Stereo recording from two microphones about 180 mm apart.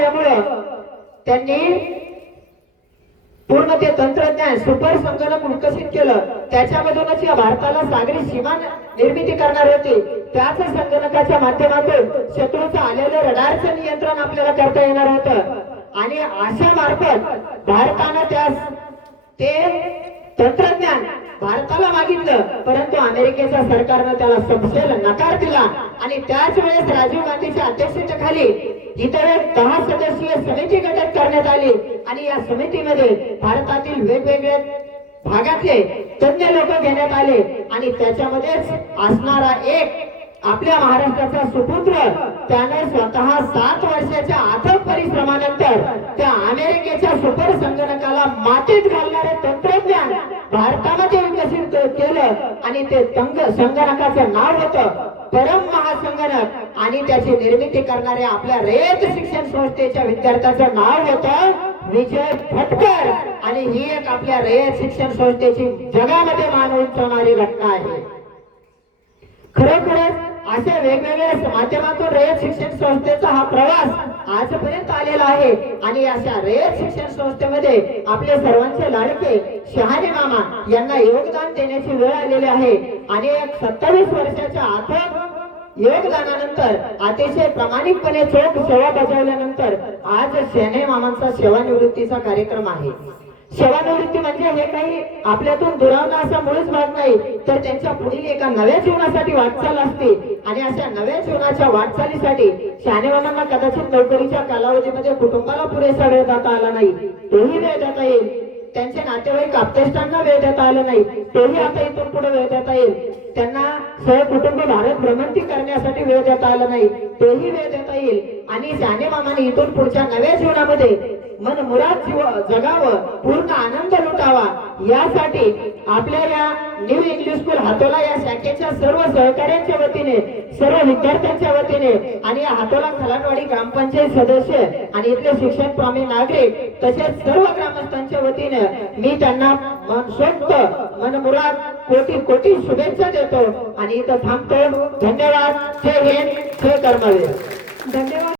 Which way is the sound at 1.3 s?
50° left (ahead or behind).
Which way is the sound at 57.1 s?
50° left (ahead or behind).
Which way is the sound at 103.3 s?
45° left (ahead or behind).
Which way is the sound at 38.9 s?
50° left (ahead or behind).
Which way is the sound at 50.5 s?
50° left (ahead or behind).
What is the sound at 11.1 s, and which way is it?
A woman's voice, 45° left (ahead or behind).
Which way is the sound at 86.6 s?
45° left (ahead or behind).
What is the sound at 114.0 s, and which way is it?
Speech, 45° left (ahead or behind).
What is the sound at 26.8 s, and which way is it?
A woman's voice, 50° left (ahead or behind).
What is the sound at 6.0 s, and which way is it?
A woman's voice, 50° left (ahead or behind).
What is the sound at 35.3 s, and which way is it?
A woman's voice, 50° left (ahead or behind).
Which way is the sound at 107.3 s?
45° left (ahead or behind).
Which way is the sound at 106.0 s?
45° left (ahead or behind).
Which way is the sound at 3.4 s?
45° left (ahead or behind).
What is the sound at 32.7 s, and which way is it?
A woman's voice, 50° left (ahead or behind).